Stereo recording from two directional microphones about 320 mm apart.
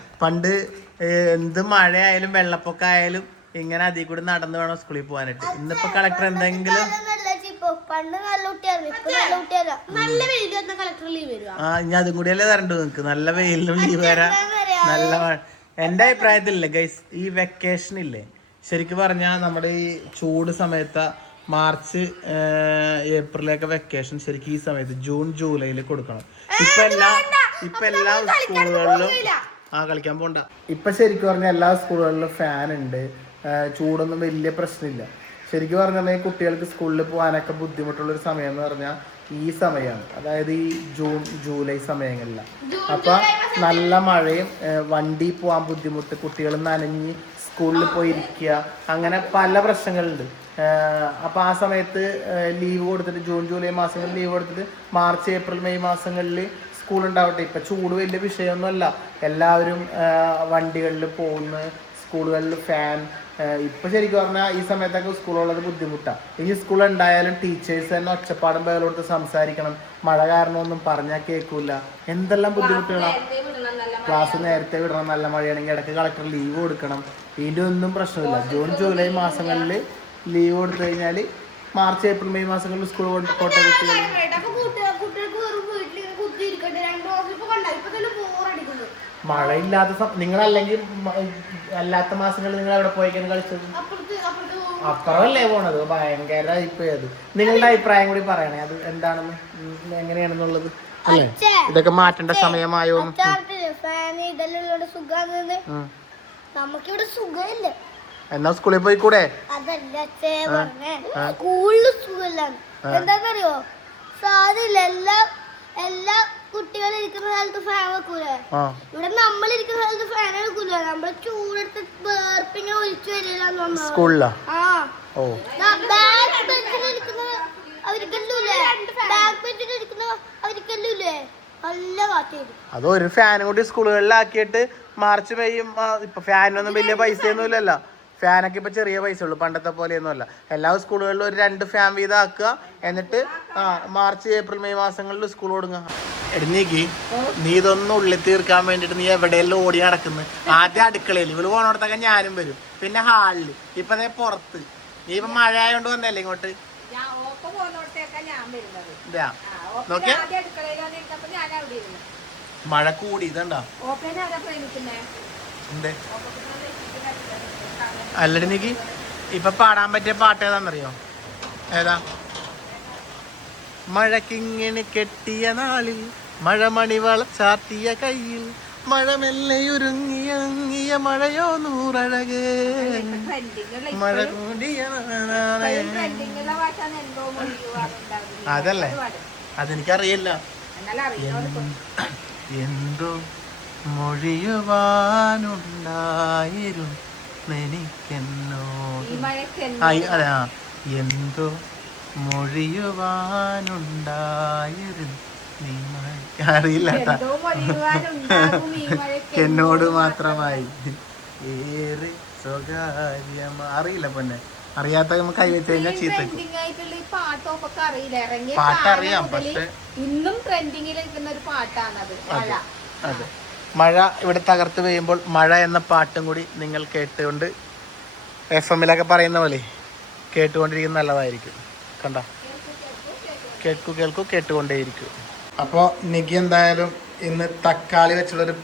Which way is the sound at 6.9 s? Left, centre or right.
Centre.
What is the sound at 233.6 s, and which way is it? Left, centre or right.
Speech, centre.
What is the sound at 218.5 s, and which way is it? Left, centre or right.
Speech, centre.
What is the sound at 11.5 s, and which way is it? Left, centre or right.
Speech, centre.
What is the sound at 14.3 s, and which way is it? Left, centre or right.
Baby cry, right.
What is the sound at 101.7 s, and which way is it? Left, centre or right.
A man's voice, centre.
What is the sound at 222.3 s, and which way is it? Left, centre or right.
Speech, centre.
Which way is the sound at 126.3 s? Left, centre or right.
Centre.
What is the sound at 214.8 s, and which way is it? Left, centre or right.
Speech, centre.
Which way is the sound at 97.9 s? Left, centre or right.
Centre.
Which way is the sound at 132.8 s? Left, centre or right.
Centre.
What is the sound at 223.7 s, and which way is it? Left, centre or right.
Speech, centre.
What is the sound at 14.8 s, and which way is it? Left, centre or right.
Speech, centre.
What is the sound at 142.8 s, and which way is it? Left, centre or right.
Speech, centre.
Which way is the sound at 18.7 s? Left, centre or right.
Centre.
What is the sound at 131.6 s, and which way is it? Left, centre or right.
Speech, centre.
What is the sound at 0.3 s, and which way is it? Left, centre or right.
Speech, centre.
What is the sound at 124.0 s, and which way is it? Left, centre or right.
A child's voice, centre.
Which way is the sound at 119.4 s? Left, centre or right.
Centre.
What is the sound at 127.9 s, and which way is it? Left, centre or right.
Children playing, centre.